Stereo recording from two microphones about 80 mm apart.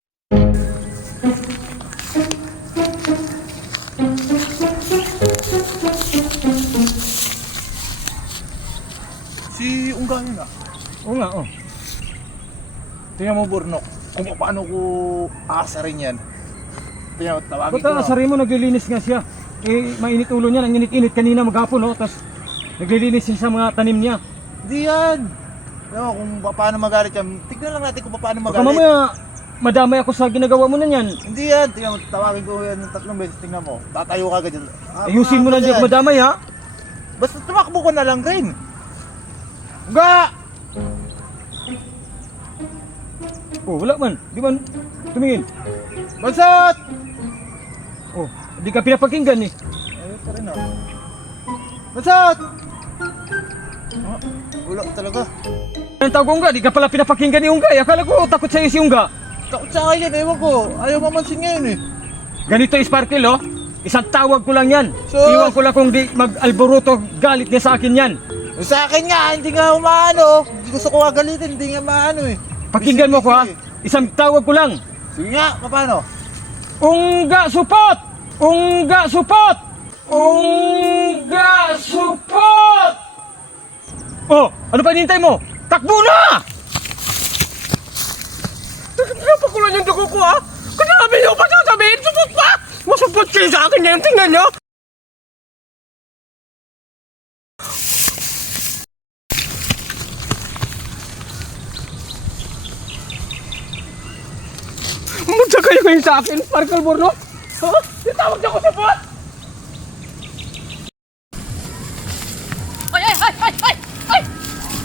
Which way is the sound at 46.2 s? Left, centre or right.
Right.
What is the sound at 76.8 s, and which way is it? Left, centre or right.
Speech, right.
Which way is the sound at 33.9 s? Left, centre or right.
Right.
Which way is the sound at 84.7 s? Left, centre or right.
Right.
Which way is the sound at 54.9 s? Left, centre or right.
Right.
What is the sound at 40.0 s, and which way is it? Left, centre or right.
A man's voice, right.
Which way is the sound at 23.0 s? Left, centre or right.
Right.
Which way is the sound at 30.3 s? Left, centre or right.
Centre.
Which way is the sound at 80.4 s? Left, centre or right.
Right.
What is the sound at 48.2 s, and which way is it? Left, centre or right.
Speech, right.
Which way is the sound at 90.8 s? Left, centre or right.
Right.